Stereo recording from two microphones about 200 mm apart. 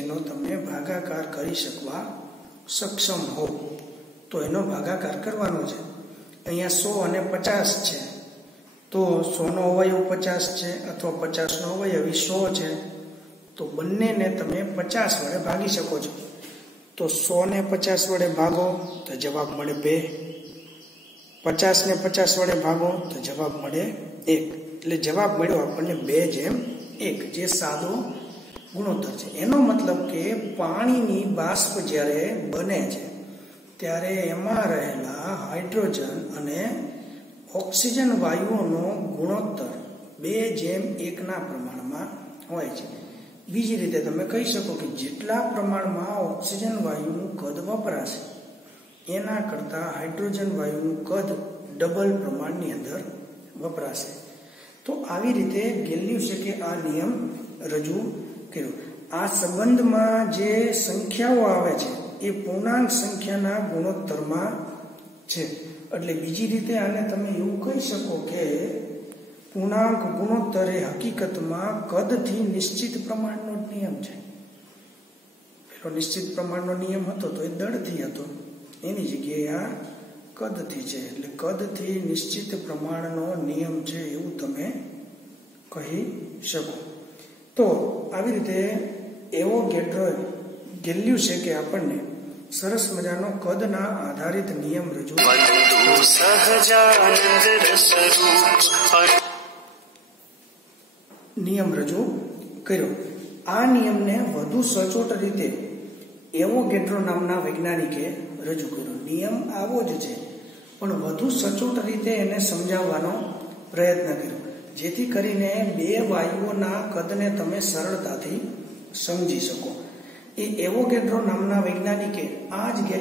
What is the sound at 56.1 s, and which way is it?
Speech, 15° left (ahead or behind).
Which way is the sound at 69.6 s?
15° left (ahead or behind).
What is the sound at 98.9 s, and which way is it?
Music, 45° right (ahead or behind).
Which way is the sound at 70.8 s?
Centre (ahead or behind).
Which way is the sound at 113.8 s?
10° left (ahead or behind).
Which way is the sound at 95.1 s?
45° right (ahead or behind).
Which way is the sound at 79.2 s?
Centre (ahead or behind).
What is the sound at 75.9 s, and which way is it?
A man's voice, centre (ahead or behind).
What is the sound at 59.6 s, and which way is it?
Speech, 15° left (ahead or behind).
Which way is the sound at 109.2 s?
15° left (ahead or behind).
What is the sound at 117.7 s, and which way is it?
Speech, centre (ahead or behind).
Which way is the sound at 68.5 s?
Centre (ahead or behind).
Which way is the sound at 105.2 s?
15° left (ahead or behind).